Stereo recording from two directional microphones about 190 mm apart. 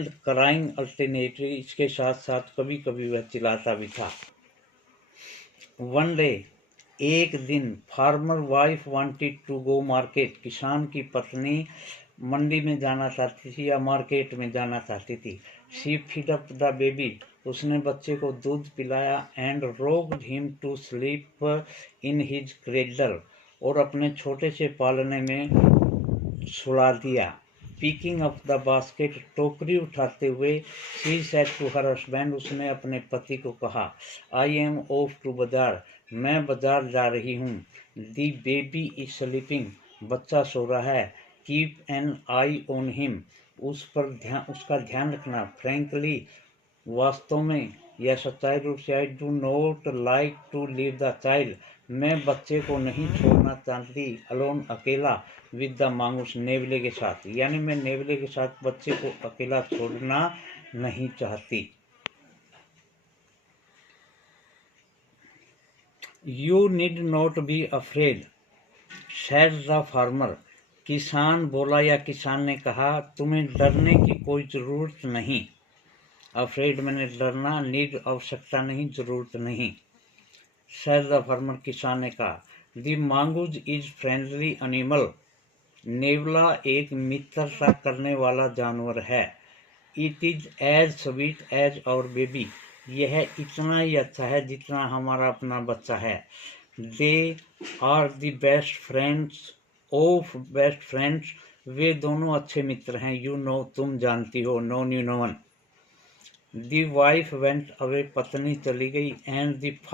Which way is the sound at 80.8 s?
25° left (ahead or behind).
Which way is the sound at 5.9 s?
35° left (ahead or behind).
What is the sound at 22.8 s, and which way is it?
Speech, 35° left (ahead or behind).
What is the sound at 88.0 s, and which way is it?
Speech, 35° left (ahead or behind).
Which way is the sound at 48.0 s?
30° left (ahead or behind).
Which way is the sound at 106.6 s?
35° left (ahead or behind).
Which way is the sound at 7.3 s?
35° left (ahead or behind).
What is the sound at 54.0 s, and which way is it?
Speech, 40° left (ahead or behind).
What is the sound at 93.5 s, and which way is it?
Speech, 35° left (ahead or behind).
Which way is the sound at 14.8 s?
40° left (ahead or behind).